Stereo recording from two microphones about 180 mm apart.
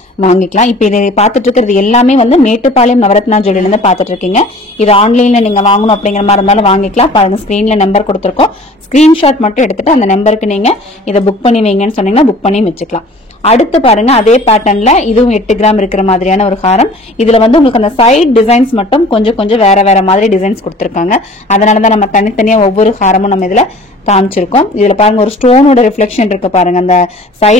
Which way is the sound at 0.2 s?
40° left (ahead or behind).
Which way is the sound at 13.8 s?
35° left (ahead or behind).